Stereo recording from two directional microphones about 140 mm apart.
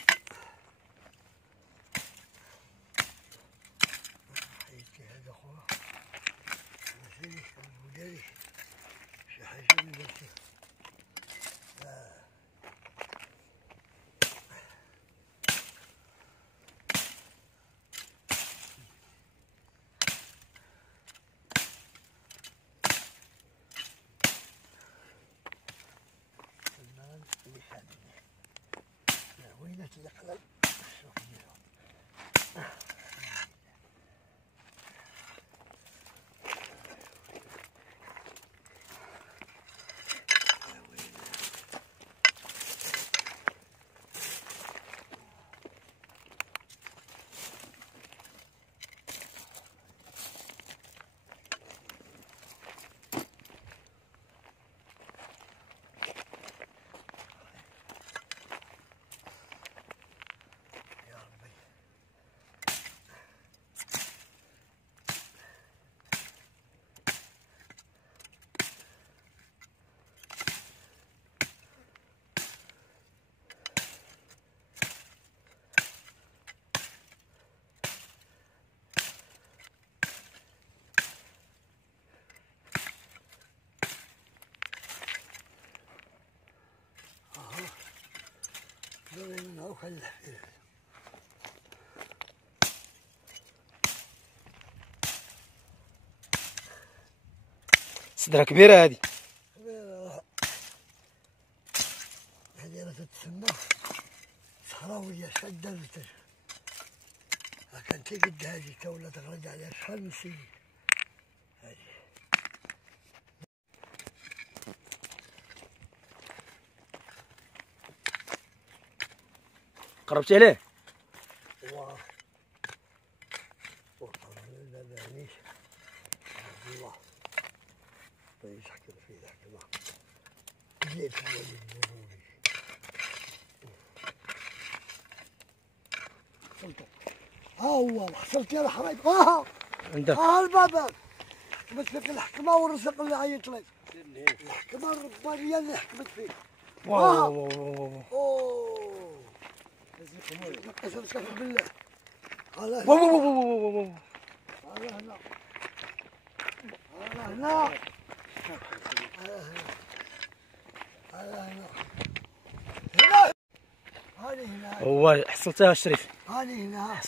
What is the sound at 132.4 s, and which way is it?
Stir, centre (ahead or behind).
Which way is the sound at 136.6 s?
60° left (ahead or behind).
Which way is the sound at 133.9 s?
Centre (ahead or behind).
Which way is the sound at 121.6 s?
Centre (ahead or behind).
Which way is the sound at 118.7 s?
10° right (ahead or behind).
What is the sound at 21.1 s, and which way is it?
Cap gun, 5° right (ahead or behind).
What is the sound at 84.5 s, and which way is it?
Walk, centre (ahead or behind).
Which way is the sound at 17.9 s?
Centre (ahead or behind).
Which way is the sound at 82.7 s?
5° right (ahead or behind).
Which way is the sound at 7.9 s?
Centre (ahead or behind).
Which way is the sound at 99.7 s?
5° left (ahead or behind).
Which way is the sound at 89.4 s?
10° left (ahead or behind).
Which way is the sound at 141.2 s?
45° left (ahead or behind).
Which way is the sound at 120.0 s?
5° left (ahead or behind).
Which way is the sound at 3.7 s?
15° right (ahead or behind).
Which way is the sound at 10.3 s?
5° left (ahead or behind).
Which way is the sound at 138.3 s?
35° left (ahead or behind).